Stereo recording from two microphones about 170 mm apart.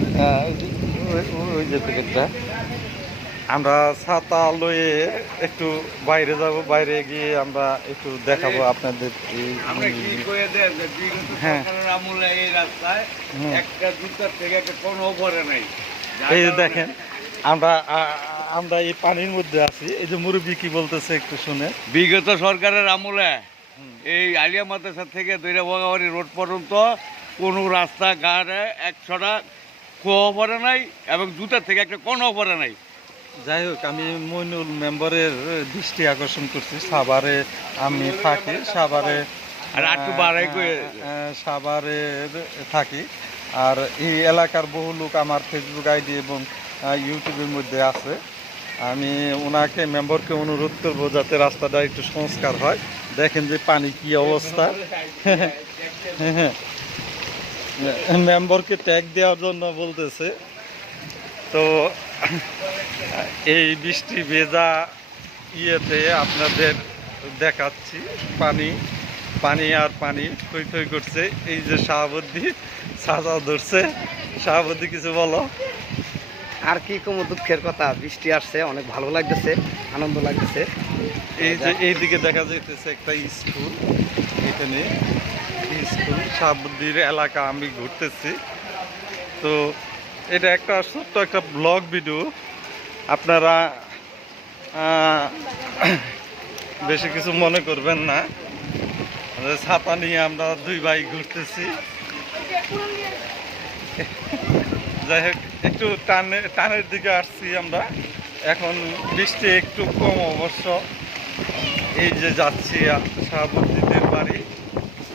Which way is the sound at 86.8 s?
10° right (ahead or behind).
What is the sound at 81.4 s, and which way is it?
A man's voice, 10° left (ahead or behind).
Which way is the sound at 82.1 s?
25° right (ahead or behind).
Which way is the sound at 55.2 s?
50° left (ahead or behind).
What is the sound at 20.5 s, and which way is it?
Speech, 15° left (ahead or behind).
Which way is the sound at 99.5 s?
Centre (ahead or behind).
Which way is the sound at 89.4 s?
5° right (ahead or behind).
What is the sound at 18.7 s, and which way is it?
Speech, 45° left (ahead or behind).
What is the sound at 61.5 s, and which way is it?
Speech, 10° left (ahead or behind).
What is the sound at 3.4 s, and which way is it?
Speech, 10° left (ahead or behind).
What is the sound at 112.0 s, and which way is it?
Speech, 5° left (ahead or behind).